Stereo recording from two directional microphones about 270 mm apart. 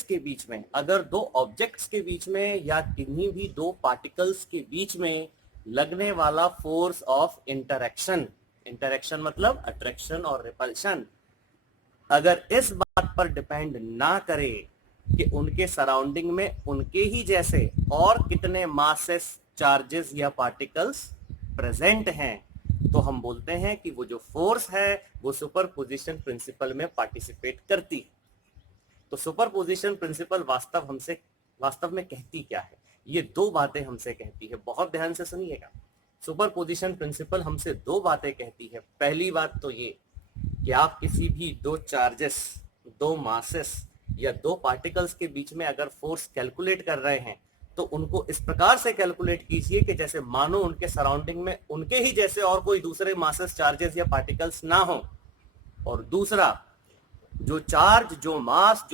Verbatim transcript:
के बीच में, अगर दो ऑब्जेक्ट्स के बीच में या किन्हीं भी दो पार्टिकल्स के बीच में लगने वाला फोर्स ऑफ इंटरेक्शन, इंटरेक्शन मतलब अट्रैक्शन और रिपल्शन, अगर इस बात पर डिपेंड ना करे कि उनके सराउंडिंग में उनके ही जैसे और कितने मासेस, चार्जेस या पार्टिकल्स प्रेजेंट हैं, तो हम बोलते हैं कि वो जो फोर्स है वो सुपरपोजिशन प्रिंसिपल में पार्टिसिपेट करती है। तो सुपरपोजिशन प्रिंसिपल वास्तव हमसे वास्तव में कहती क्या है? ये दो बातें हमसे कहती है, बहुत ध्यान से सुनिएगा। सुपरपोजिशन प्रिंसिपल हमसे दो बातें कहती है। पहली बात तो ये कि आप किसी भी दो चार्जेस, दो मासेस या दो पार्टिकल्स के बीच में अगर फोर्स कैलकुलेट कर रहे हैं तो उनको इस प्रकार से कैलकुलेट कीजिए कि जैसे मानो उनके सराउंडिंग में उनके ही जैसे और कोई दूसरे मासेस, चार्जेस या पार्टिकल्स ना हो। और दूसरा, जो चार्ज, जो मास,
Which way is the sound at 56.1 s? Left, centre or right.
Centre.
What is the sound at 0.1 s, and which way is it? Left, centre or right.
A man's voice, centre.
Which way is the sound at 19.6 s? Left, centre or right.
Centre.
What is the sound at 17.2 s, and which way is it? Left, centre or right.
A man's voice, centre.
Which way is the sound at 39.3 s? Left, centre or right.
Centre.